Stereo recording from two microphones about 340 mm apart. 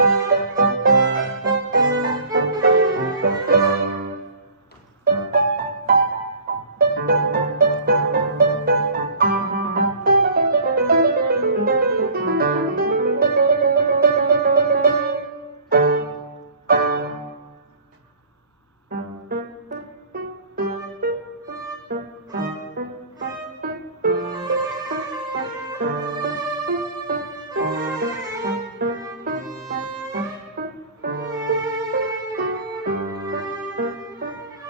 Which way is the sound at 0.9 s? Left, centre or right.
Right.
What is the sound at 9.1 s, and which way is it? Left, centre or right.
Music, right.